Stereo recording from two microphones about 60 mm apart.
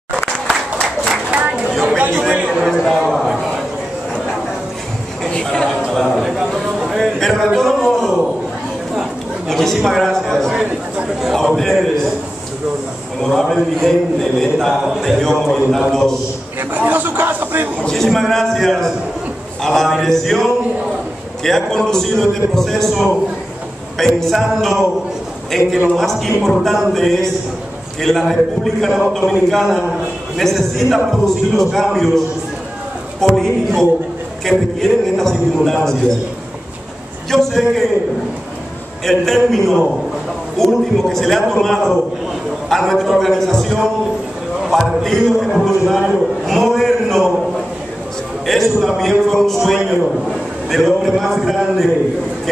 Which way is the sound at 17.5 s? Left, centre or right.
Right.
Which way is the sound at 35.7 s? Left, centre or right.
Centre.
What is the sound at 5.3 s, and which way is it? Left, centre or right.
Chatter, centre.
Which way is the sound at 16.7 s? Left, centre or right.
Right.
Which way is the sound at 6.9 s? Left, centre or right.
Centre.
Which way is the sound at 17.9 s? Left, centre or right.
Centre.